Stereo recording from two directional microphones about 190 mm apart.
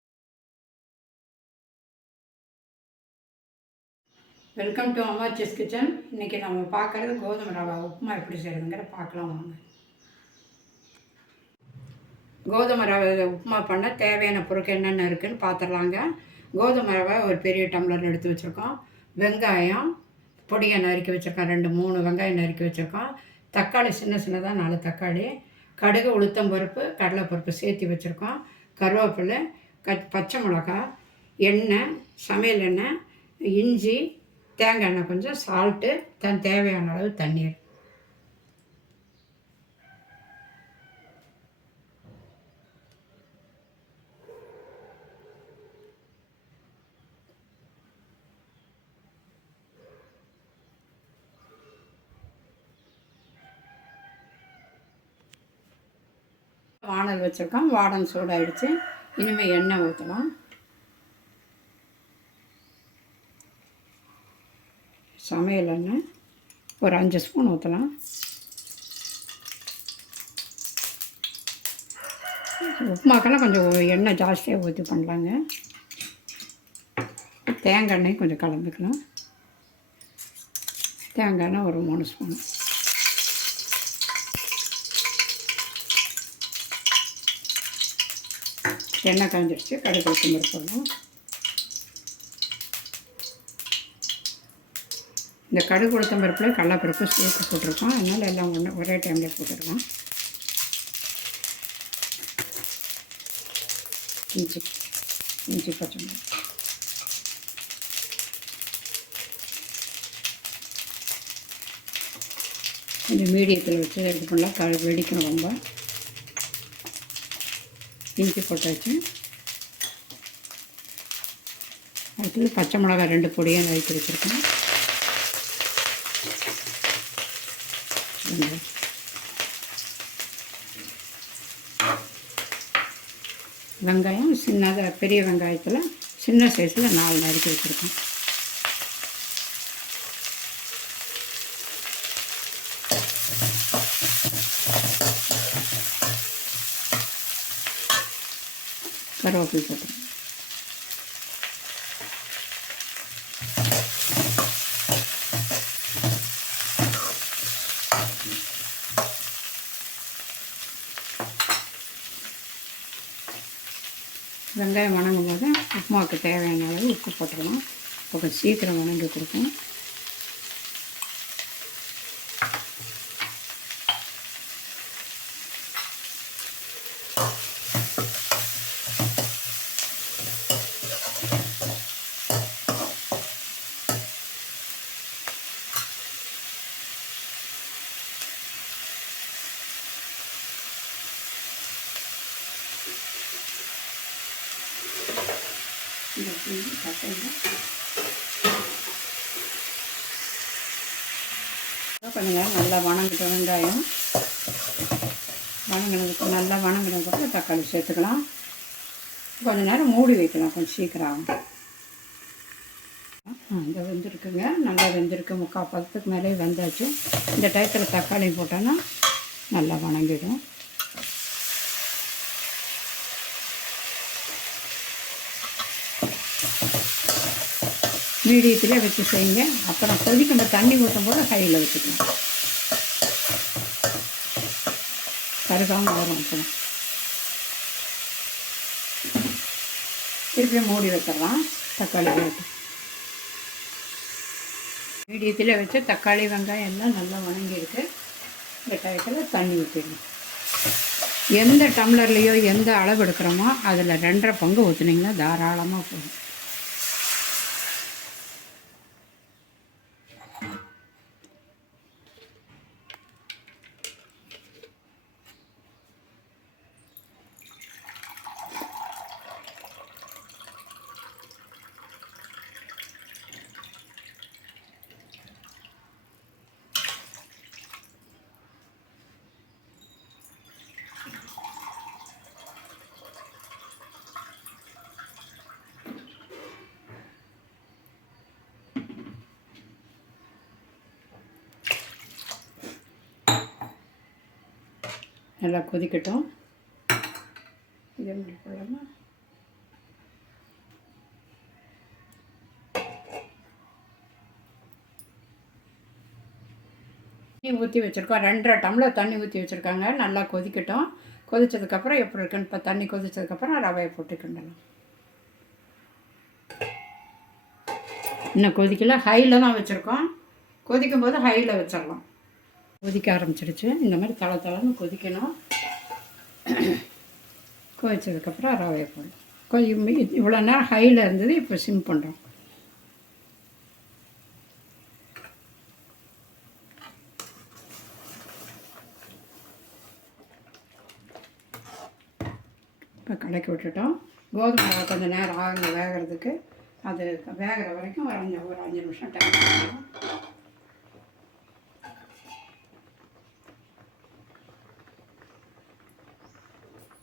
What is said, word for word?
Welcome to அம்மா chess kitchen. இன்றைக்கி நம்ம பார்க்குறது கோதுமை ரவா உப்புமா எப்படி செய்கிறதுங்கிற பார்க்கலாம் வாங்க. கோதுமை ரவை உப்புமா பண்ண தேவையான பொருட்கள் என்னென்ன இருக்குதுன்னு பார்த்துடலாங்க. கோதுமை ரவை ஒரு பெரிய டம்ளர் எடுத்து வச்சுருக்கோம். வெங்காயம் பொடியை நறுக்கி வச்சுருக்கோம். ரெண்டு மூணு வெங்காயம் நறுக்கி வச்சுருக்கோம். தக்காளி சின்ன சின்னதாக நாலு தக்காளி, கடுகு உளுத்தம் பருப்பு கடலைப்பருப்பு சேர்த்து வச்சுருக்கோம். கருவேப்பிலை, க பச்சை மிளகா, எண்ணெய், சமையல் எண்ணெய், இஞ்சி, தேங்காய் எண்ணெய் கொஞ்சம், சால்ட்டு, தன் தேவையான அளவு தண்ணீர். வானல் வச்சுருக்கோம். வானல் சூடாகிடுச்சு. இனிமேல் எண்ணெய் ஊற்றலாம். சமையல் எண்ணெய் ஒரு அஞ்சு ஸ்பூன் ஊற்றலாம். உப்புமாக்கெல்லாம் கொஞ்சம் எண்ணெய் ஜாஸ்தியாக ஊற்றி பண்ணலாங்க. தேங்காய் எண்ணெய் கொஞ்சம் கலந்துக்கலாம். தேங்காய் எண்ணெய் ஒரு மூணு ஸ்பூன். எண்ணெய் காஞ்சிடுச்சு. கடுகு உளுத்தம் போடலாம். இந்த கடுகு உளுத்தம் பருப்பில் கடலைப்பருப்பு சேர்த்து போட்டிருக்கோம். அதனால் எல்லாம் ஒன்று ஒரே டைமில் போட்டுருக்கோம். இஞ்சி இஞ்சி பச்சை மிளகாய், கொஞ்சம் மீடியத்தில் வச்சு இது பண்ணலாம். க வெடிக்கணும் ரொம்ப. இஞ்சி போட்டாச்சு. அடுத்தது பச்சை மிளகாய் ரெண்டு பொடியாக நறுக்கி வச்சுருக்கோம். வெங்காயம் சின்னதாக பெரிய வெங்காயத்தில் சின்ன சைஸில் நாலு நறுக்கி வச்சுருக்கோம். கருவேப்பிலை போட்டுருக்கோம். வெங்காயம் வணங்கும் போது உப்புமாவுக்கு தேவையான அளவு உப்பு போட்டுருவோம். கொஞ்சம் சீக்கிரம் வணங்கி கொடுக்கும். கொஞ்ச நேரம் நல்லா வணங்கிட்டு வெங்காயம் வணங்கினதுக்கு நல்லா வணங்கினதுக்கப்புறம் தக்காளி சேர்த்துக்கலாம். கொஞ்ச நேரம் மூடி வைக்கலாம், கொஞ்சம் சீக்கிரம் ஆகும். இந்த வெந்திருக்குங்க, நல்லா வெந்திருக்கு, முக்கால் பதத்துக்கு மேலே வெந்தாச்சு. இந்த டயத்தில் தக்காளி போட்டோன்னா நல்லா வணங்கிடும். மீடியத்திலே வச்சு செய்யுங்க. அப்புறம் கொதிக்கின்ற தண்ணி ஊற்றும் போது ஹையில் வச்சுக்கலாம், கருகாமல் வரும். அப்புறம் திருப்பி மூடி வச்சிடலாம். தக்காளி போட்டு மீடியத்தில் வச்சு தக்காளி வெங்காயம் எல்லாம் நல்லா வணங்கியிருக்கு. இந்த டயத்தில் தண்ணி ஊற்றிடணும். எந்த டம்ளர்லேயோ எந்த அளவு எடுக்கிறோமோ அதில் ரெண்டரை பங்கு ஊற்றுனீங்கன்னா தாராளமாக போகும். நல்லா கொதிக்கட்டும். இதே மாதிரி போடலாமா? தண்ணி ஊற்றி வச்சுருக்கோம், ரெண்டரை டம்ளர் தண்ணி ஊற்றி வச்சுருக்காங்க. நல்லா கொதிக்கட்டும். கொதித்ததுக்கப்புறம் எப்படி இருக்குன்னு இப்போ தண்ணி கொதித்ததுக்கப்புறம் ரவையை போட்டு கிண்டலாம். இன்னும் கொதிக்கல, ஹையில் தான் வச்சுருக்கோம். கொதிக்கும் போது ஹையில் வச்சிடலாம். கொதிக்க ஆரம்பிச்சிடுச்சு. இந்த மாதிரி தலை தலைன்னு கொதிக்கணும். கொதிச்சதுக்கப்புறம் ரவையை போடணும். கொஞ்சம் இவ்வளோ நேரம் ஹையில் இருந்தது, இப்போ சிம் பண்ணுறோம். இப்போ கலக்கி விட்டுட்டோம். கோதுமை ரவை கொஞ்சம் நேரம் ஆகுங்க வேகிறதுக்கு. அது வேகிற வரைக்கும் ஒரு அஞ்சு ஒரு அஞ்சு நிமிஷம் டைம் ஆகும்.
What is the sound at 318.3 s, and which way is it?
A woman's voice, 35° left (ahead or behind).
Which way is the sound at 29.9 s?
45° left (ahead or behind).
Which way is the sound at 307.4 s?
25° left (ahead or behind).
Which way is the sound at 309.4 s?
25° left (ahead or behind).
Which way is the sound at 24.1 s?
45° left (ahead or behind).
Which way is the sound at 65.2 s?
30° left (ahead or behind).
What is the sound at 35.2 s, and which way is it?
Speech, 50° left (ahead or behind).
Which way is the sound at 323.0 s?
55° left (ahead or behind).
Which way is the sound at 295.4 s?
30° left (ahead or behind).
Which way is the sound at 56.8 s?
15° left (ahead or behind).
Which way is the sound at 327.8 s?
40° left (ahead or behind).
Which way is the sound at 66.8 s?
50° left (ahead or behind).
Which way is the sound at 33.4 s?
45° left (ahead or behind).